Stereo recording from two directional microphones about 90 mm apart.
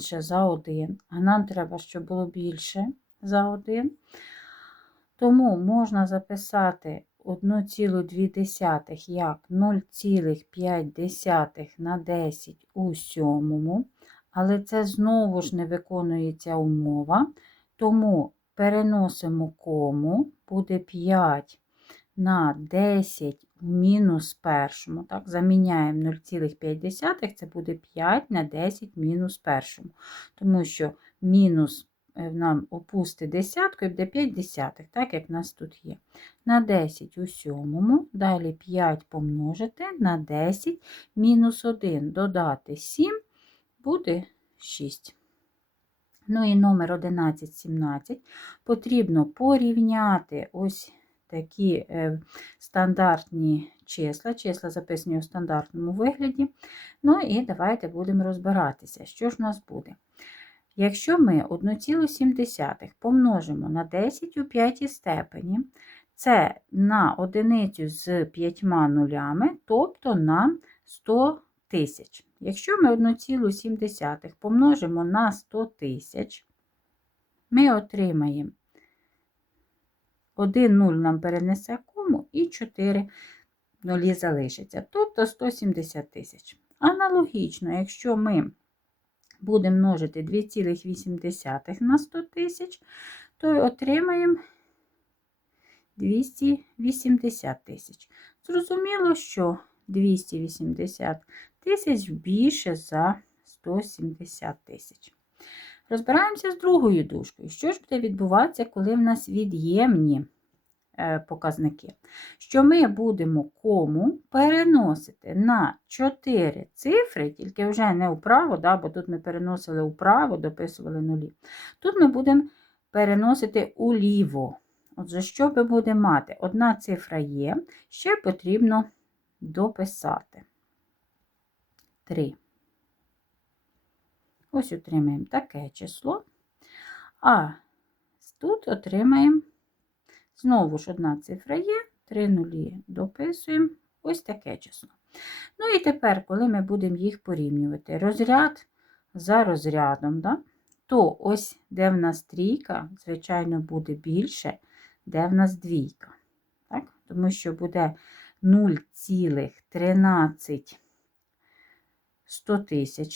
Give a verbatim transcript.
за один, а нам треба, щоб було більше за один. Тому можна записати одну цілу дві десятих як нуль цілих п'ять десятих на десять у сьомому, але це знову ж не виконується умова, тому переносимо кому, буде п'ять на десять в мінус першому. Так, заміняємо нуль цілих п'ять десятих, це буде п'ять на десять мінус першому, тому що мінус нам опусти десятку і буде п'ять десятих, так як в нас тут є. На десять у сьомому, далі п'ять помножити на десять, мінус один додати сім, буде шість. Ну і номер одинадцять сімнадцять потрібно порівняти ось такі е, стандартні числа, числа записані у стандартному вигляді. Ну і давайте будемо розбиратися, що ж у нас буде. Якщо ми одну цілу сім десятих помножимо на десять у п'ятій степені, це на одиницю з п'ятьма нулями, тобто на сто тисяч. Якщо ми одну цілу сім десятих помножимо на сто тисяч, ми отримаємо один нуль нам перенесе кому і чотири нулі залишиться, тобто сто сімдесят тисяч. Аналогічно, якщо ми будемо множити дві цілих вісім десятих на сто тисяч, то отримаємо двісті вісімдесят тисяч. Зрозуміло, що двісті вісімдесят тисяч більше за сто сімдесят тисяч. Розбираємося з другою дужкою. Що ж буде відбуватися, коли в нас від'ємні показники? Що ми будемо кому переносити на чотири цифри, тільки вже не вправо, да, бо тут ми переносили вправо, дописували нулі. Тут ми будемо переносити уліво. Отже, що ми будемо мати? Одна цифра є, ще потрібно дописати. три. Ось отримаємо таке число, а тут отримаємо, знову ж одна цифра є, три нулі дописуємо, ось таке число. Ну і тепер, коли ми будемо їх порівнювати розряд за розрядом, да, то ось де в нас трійка, звичайно, буде більше, де в нас двійка. Так? Тому що буде нуль цілих тринадцять сто тисяч.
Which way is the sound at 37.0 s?
60° left (ahead or behind).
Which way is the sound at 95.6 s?
30° left (ahead or behind).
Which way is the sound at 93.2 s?
30° left (ahead or behind).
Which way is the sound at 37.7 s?
45° left (ahead or behind).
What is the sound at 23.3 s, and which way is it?
Speech, 45° left (ahead or behind).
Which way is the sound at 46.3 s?
35° left (ahead or behind).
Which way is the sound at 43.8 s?
55° left (ahead or behind).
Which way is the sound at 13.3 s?
40° left (ahead or behind).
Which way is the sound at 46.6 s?
35° left (ahead or behind).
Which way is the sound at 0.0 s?
45° left (ahead or behind).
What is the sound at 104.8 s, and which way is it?
Speech, 45° left (ahead or behind).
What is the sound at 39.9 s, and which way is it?
Speech, 35° left (ahead or behind).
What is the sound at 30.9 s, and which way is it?
Speech, 40° left (ahead or behind).